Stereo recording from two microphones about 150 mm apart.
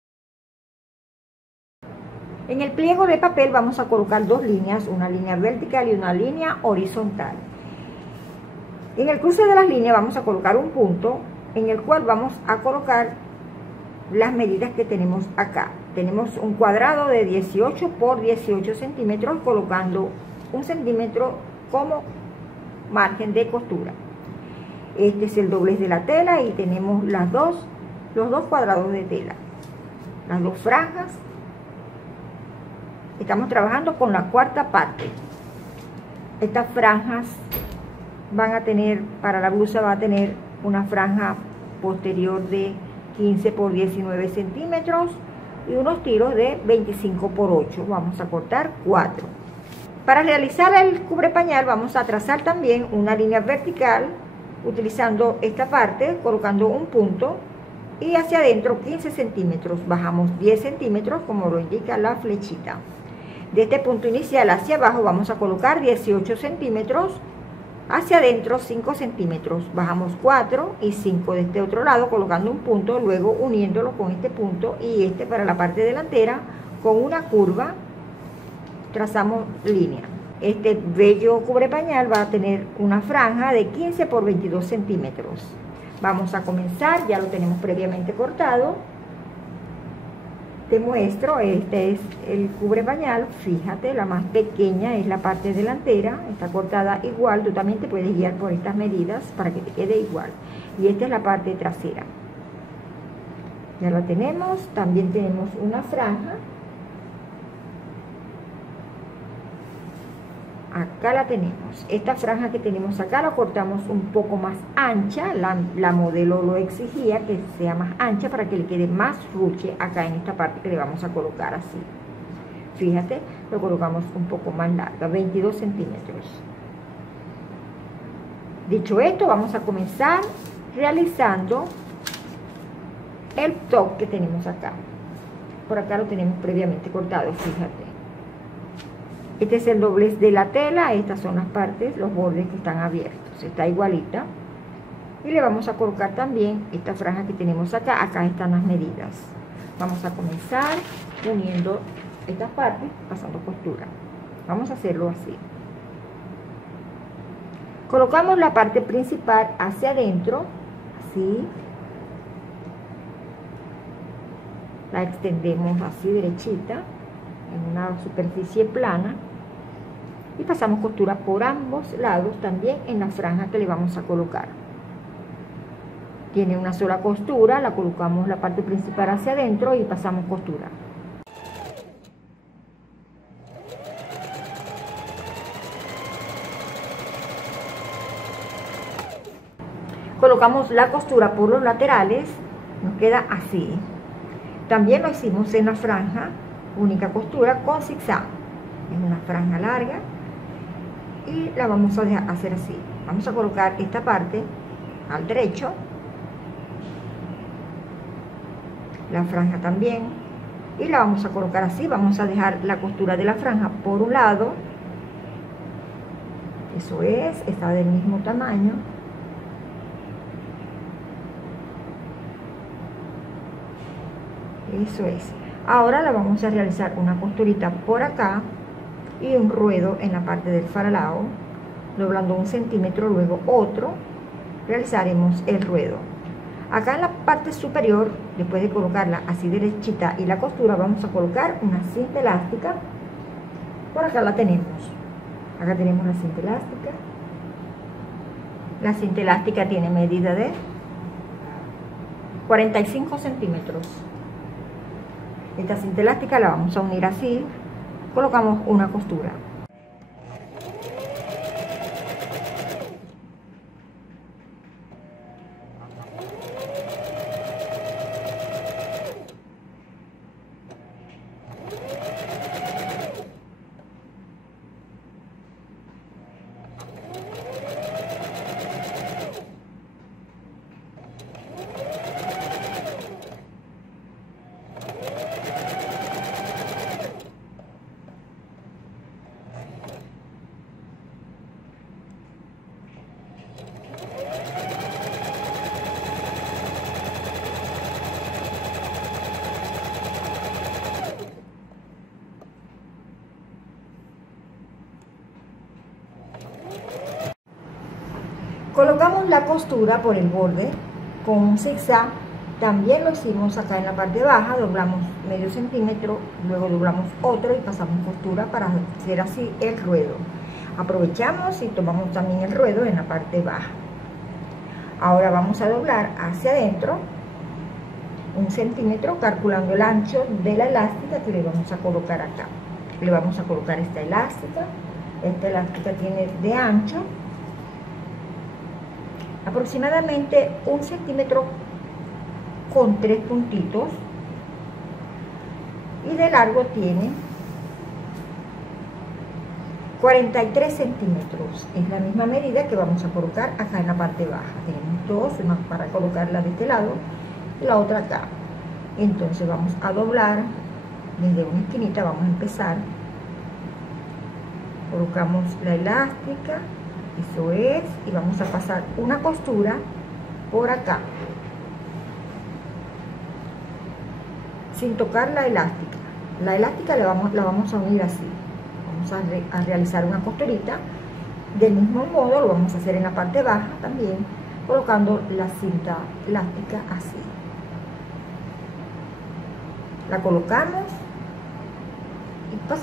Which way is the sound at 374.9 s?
15° left (ahead or behind).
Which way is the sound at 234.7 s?
5° left (ahead or behind).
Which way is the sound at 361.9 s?
20° left (ahead or behind).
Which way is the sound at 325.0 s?
15° left (ahead or behind).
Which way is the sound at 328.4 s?
20° left (ahead or behind).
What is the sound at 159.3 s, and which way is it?
A woman's voice, 20° left (ahead or behind).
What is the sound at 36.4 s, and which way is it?
A woman's voice, 15° left (ahead or behind).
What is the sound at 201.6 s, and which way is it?
A woman's voice, 5° left (ahead or behind).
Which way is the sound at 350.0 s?
20° left (ahead or behind).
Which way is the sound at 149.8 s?
5° left (ahead or behind).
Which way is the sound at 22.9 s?
15° left (ahead or behind).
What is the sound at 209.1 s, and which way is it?
A woman's voice, centre (ahead or behind).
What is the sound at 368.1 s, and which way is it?
A woman's voice, 15° left (ahead or behind).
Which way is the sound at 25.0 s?
15° left (ahead or behind).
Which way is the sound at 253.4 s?
10° right (ahead or behind).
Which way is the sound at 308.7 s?
15° left (ahead or behind).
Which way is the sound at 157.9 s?
Centre (ahead or behind).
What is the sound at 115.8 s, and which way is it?
A woman's voice, 20° right (ahead or behind).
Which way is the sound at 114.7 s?
5° right (ahead or behind).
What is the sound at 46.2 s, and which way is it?
A woman's voice, 10° left (ahead or behind).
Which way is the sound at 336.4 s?
20° left (ahead or behind).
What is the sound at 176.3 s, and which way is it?
A woman's voice, 5° left (ahead or behind).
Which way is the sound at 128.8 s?
Centre (ahead or behind).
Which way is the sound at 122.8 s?
5° right (ahead or behind).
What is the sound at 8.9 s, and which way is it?
A woman's voice, 20° left (ahead or behind).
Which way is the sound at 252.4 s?
Centre (ahead or behind).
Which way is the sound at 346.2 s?
15° left (ahead or behind).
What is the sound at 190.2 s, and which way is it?
A woman's voice, 10° left (ahead or behind).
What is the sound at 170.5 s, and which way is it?
A woman's voice, centre (ahead or behind).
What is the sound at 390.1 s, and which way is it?
A woman's voice, 20° left (ahead or behind).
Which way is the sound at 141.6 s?
10° right (ahead or behind).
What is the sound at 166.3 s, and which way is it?
Speech, 15° right (ahead or behind).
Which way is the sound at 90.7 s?
20° right (ahead or behind).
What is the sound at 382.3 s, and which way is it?
A woman's voice, 20° left (ahead or behind).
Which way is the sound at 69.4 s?
Centre (ahead or behind).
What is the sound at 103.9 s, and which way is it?
A woman's voice, 10° right (ahead or behind).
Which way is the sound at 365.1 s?
15° left (ahead or behind).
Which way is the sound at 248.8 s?
5° left (ahead or behind).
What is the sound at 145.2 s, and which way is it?
A woman's voice, centre (ahead or behind).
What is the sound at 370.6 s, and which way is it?
A woman's voice, 20° left (ahead or behind).